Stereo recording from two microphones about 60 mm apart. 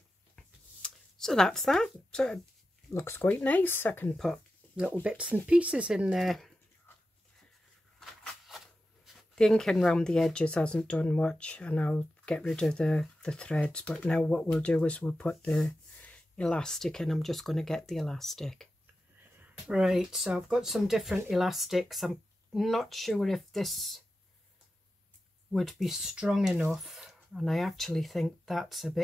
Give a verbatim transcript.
So that's that. So it looks quite nice. I can put little bits and pieces in there. The inking around the edges hasn't done much, and I'll get rid of the, the threads. But now what we'll do is we'll put the elastic in. I'm just going to get the elastic. Right, so I've got some different elastics. I'm not sure if this would be strong enough, and I actually think that's a bit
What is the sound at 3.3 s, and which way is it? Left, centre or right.
Speech, left.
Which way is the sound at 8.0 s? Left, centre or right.
Centre.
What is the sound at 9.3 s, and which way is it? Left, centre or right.
Speech, centre.